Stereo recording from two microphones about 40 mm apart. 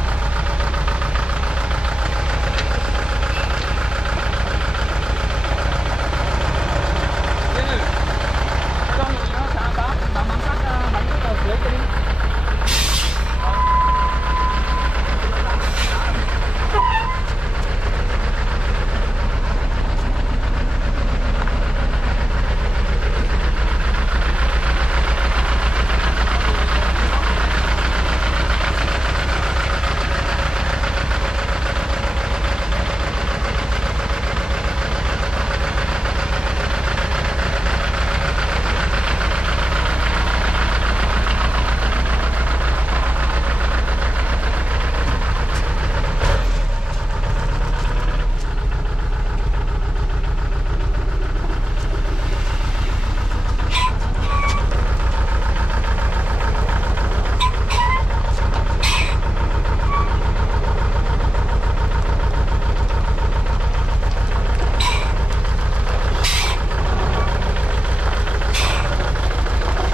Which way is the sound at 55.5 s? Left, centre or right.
Right.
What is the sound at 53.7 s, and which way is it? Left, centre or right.
Vehicle, right.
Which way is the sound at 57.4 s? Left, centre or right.
Right.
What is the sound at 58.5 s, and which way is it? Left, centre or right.
Vehicle, right.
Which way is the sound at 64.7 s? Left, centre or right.
Right.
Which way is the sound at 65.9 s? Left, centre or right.
Right.